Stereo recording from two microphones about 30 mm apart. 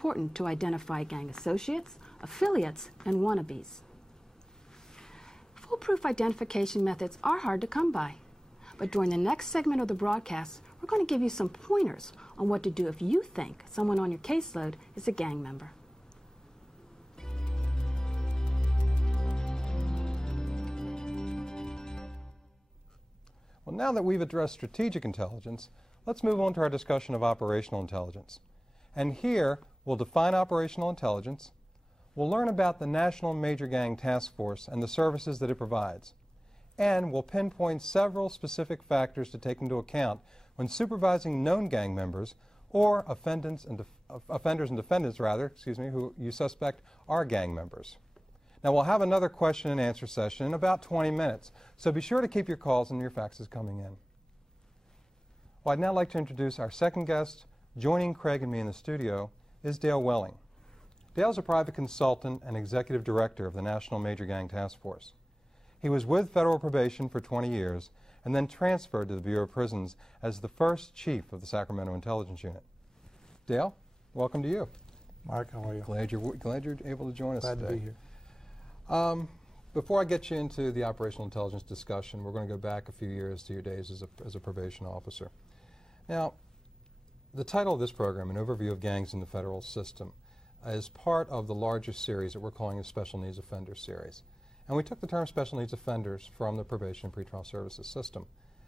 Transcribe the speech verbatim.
important to identify gang associates, affiliates, and wannabes. Foolproof identification methods are hard to come by, but during the next segment of the broadcast, we're going to give you some pointers on what to do if you think someone on your caseload is a gang member. Well, now that we've addressed strategic intelligence, let's move on to our discussion of operational intelligence. And here, we'll define operational intelligence, we'll learn about the National Major Gang Task Force and the services that it provides, and we'll pinpoint several specific factors to take into account when supervising known gang members or offenders and, uh, offenders and defendants, rather, excuse me, who you suspect are gang members. Now, we'll have another question and answer session in about twenty minutes, so be sure to keep your calls and your faxes coming in. Well, I'd now like to introduce our second guest. Joining Craig and me in the studio is Dale Welling. Dale's a private consultant and executive director of the National Major Gang Task Force. He was with federal probation for twenty years and then transferred to the Bureau of Prisons as the first chief of the Sacramento Intelligence Unit. Dale, welcome to you. Mark, how are you? Glad you're, glad you're able to join us today. Glad to be here. Um, before I get you into the operational intelligence discussion, we're going to go back a few years to your days as a, as a probation officer. Now, the title of this program, An Overview of Gangs in the Federal System, is part of the larger series that we're calling the Special Needs Offender Series. And we took the term special needs offenders from the probation and pretrial services system.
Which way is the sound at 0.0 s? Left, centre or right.
Left.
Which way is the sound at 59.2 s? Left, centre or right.
Left.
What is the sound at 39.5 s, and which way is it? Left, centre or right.
Speech, left.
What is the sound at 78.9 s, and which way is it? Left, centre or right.
A man's voice, left.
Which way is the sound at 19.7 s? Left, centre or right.
Left.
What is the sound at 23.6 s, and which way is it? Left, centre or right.
Speech, left.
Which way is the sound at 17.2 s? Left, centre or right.
Left.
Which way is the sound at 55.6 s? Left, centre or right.
Centre.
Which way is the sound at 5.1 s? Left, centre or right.
Left.